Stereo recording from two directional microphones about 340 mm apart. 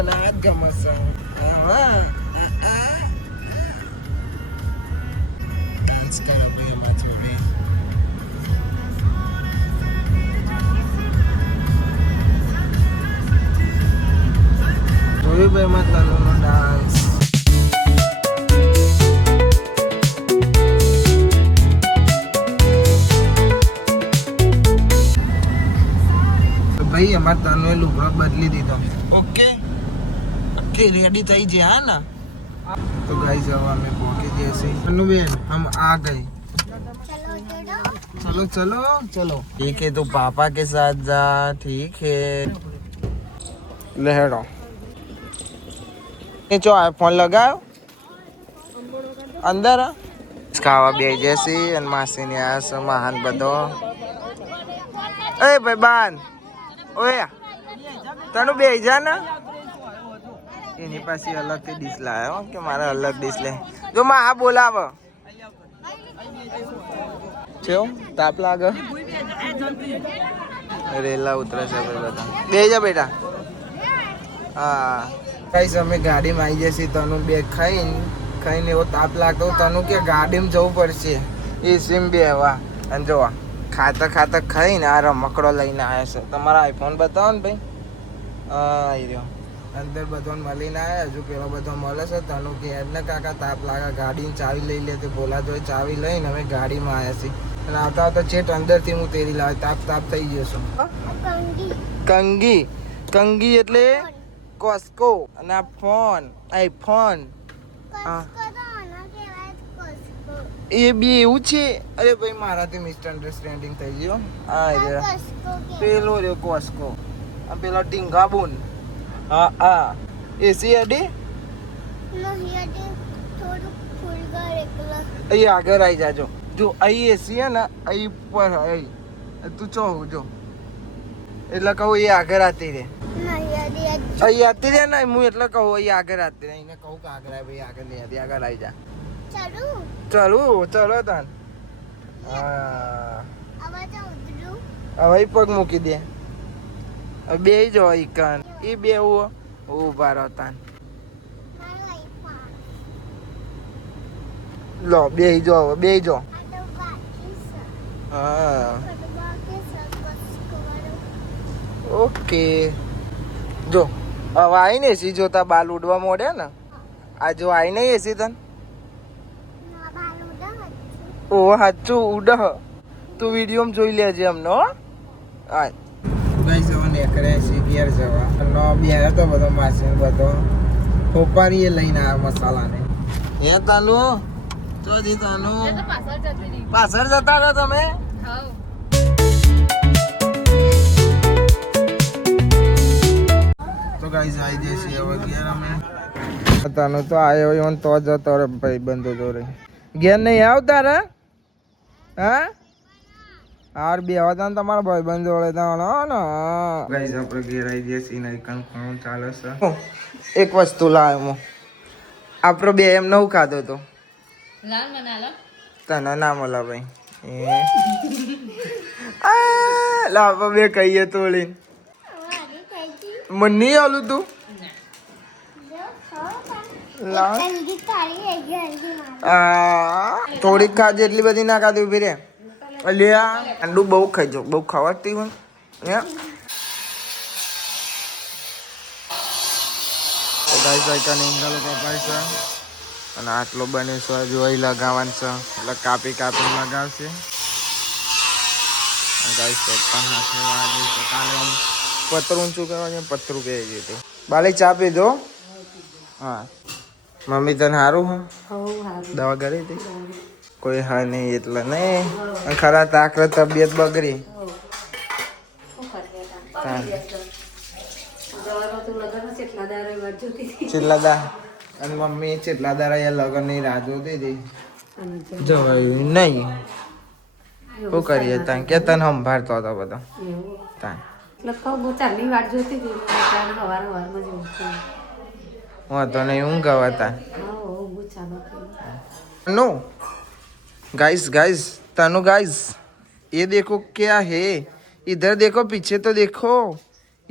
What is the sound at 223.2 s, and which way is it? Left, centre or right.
Speech, centre.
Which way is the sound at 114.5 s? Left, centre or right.
Centre.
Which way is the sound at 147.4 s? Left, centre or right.
Right.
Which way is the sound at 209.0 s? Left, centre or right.
Centre.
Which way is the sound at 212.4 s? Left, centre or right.
Centre.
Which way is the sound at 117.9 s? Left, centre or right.
Centre.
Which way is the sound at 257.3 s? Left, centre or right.
Centre.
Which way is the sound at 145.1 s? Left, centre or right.
Centre.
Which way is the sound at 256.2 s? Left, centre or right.
Centre.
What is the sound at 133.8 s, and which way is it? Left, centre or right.
Speech, centre.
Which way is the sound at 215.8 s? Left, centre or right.
Centre.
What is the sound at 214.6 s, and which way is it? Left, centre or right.
A woman's voice, left.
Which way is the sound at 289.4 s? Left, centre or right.
Centre.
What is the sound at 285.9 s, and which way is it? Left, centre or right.
A man's voice, centre.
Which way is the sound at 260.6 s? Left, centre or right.
Centre.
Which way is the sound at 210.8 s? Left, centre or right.
Centre.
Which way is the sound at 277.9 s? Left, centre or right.
Centre.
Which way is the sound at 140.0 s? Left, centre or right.
Right.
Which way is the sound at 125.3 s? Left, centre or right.
Centre.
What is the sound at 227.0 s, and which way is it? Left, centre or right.
A child's voice, centre.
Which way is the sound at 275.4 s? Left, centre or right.
Centre.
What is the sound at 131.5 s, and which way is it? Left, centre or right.
Speech, centre.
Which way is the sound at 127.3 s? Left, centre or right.
Centre.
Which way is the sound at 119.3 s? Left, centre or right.
Centre.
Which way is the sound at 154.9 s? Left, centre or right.
Centre.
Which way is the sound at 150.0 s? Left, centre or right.
Right.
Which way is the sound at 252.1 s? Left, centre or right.
Centre.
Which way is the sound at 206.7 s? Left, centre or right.
Centre.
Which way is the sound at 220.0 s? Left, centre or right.
Centre.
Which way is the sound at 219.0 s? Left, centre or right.
Centre.